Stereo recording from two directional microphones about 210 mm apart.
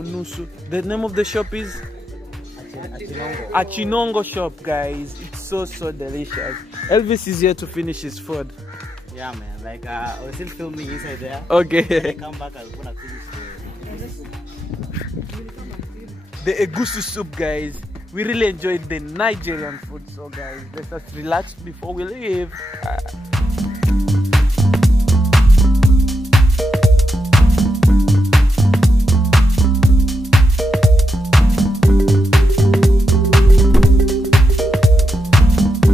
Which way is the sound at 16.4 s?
Centre (ahead or behind).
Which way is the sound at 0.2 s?
5° right (ahead or behind).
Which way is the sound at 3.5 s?
5° right (ahead or behind).